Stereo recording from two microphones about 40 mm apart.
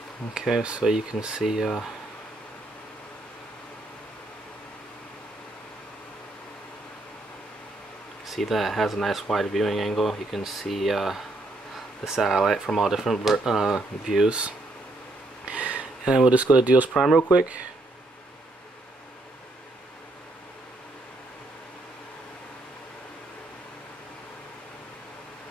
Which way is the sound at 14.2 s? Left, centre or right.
Right.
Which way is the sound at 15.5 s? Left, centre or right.
Right.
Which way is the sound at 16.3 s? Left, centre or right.
Right.